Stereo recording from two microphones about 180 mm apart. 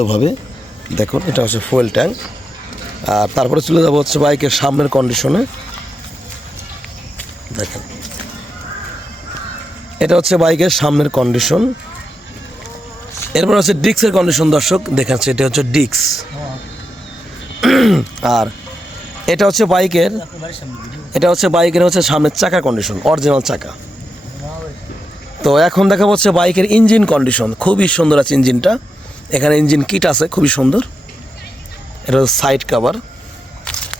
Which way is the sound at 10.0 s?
5° right (ahead or behind).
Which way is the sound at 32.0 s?
5° left (ahead or behind).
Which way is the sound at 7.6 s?
5° right (ahead or behind).